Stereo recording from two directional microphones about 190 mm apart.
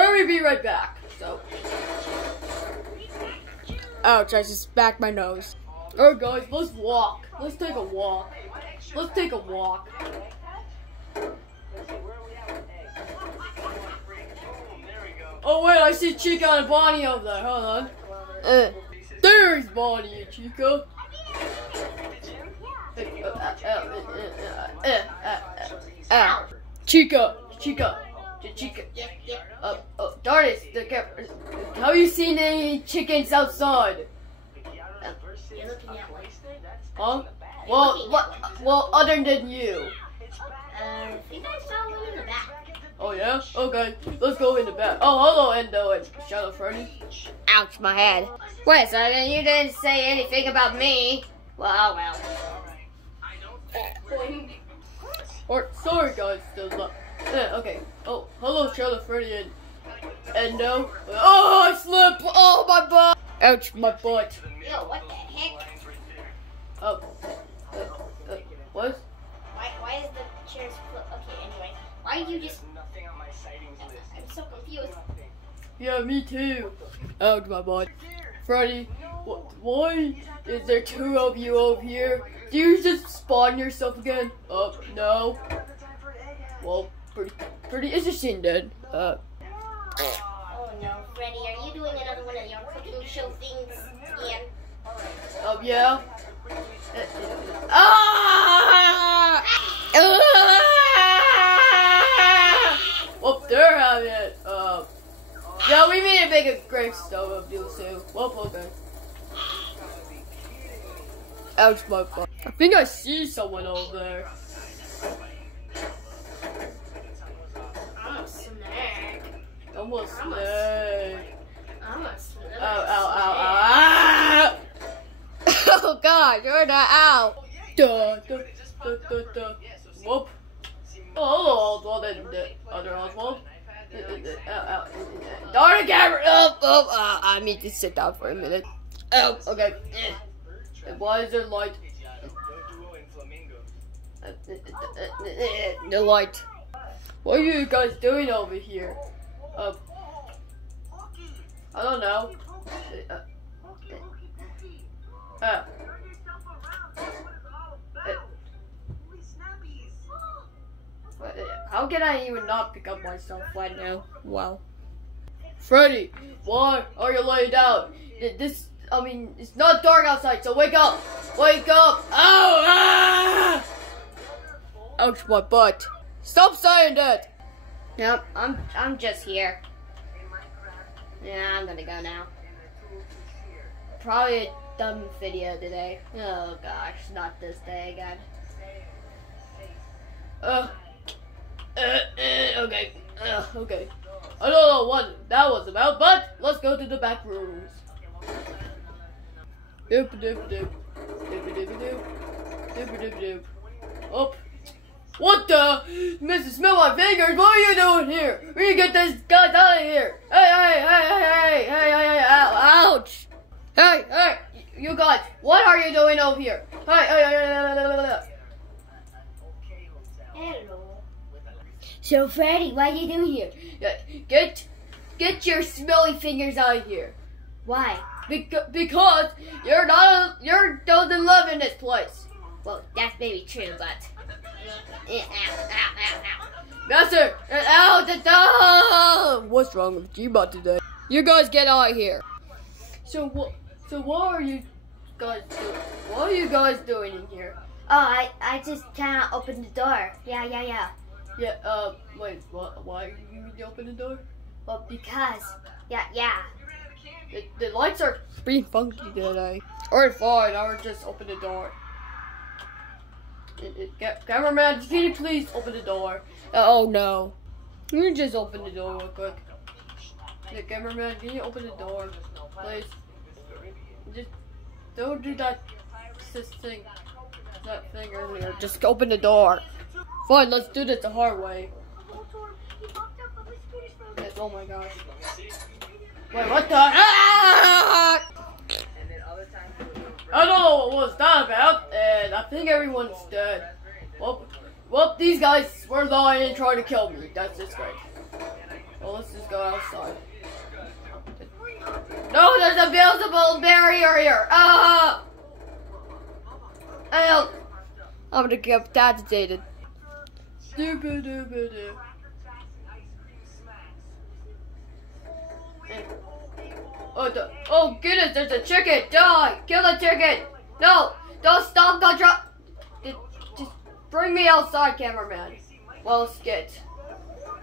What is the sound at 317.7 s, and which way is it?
A woman's voice, 45° right (ahead or behind).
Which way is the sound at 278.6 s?
50° right (ahead or behind).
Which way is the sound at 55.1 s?
55° right (ahead or behind).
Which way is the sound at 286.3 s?
40° right (ahead or behind).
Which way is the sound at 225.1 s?
50° right (ahead or behind).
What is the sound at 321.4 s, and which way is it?
A woman's voice, 45° right (ahead or behind).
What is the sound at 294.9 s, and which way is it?
A woman's voice, 45° right (ahead or behind).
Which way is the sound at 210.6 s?
45° right (ahead or behind).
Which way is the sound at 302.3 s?
40° right (ahead or behind).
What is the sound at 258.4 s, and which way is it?
A woman's voice, 60° right (ahead or behind).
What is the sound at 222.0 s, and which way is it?
A woman's voice, 65° right (ahead or behind).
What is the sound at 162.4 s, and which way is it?
Speech, 45° right (ahead or behind).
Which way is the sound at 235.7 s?
55° right (ahead or behind).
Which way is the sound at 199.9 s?
65° right (ahead or behind).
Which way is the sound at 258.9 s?
45° right (ahead or behind).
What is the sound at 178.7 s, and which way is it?
Speech, 40° right (ahead or behind).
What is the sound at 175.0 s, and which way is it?
Speech, 60° right (ahead or behind).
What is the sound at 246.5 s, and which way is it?
Speech, 45° right (ahead or behind).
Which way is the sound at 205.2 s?
40° right (ahead or behind).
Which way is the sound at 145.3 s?
45° right (ahead or behind).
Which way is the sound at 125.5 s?
50° right (ahead or behind).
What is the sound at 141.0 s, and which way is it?
Speech, 45° right (ahead or behind).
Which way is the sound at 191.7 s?
45° right (ahead or behind).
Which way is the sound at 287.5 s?
60° right (ahead or behind).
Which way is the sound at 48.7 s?
60° right (ahead or behind).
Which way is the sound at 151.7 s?
40° right (ahead or behind).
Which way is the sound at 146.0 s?
55° right (ahead or behind).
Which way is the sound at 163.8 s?
60° right (ahead or behind).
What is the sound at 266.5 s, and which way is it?
A woman's voice, 55° right (ahead or behind).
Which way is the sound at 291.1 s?
40° right (ahead or behind).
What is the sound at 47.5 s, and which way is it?
Speech, 50° right (ahead or behind).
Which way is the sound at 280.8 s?
50° right (ahead or behind).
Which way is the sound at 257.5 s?
45° right (ahead or behind).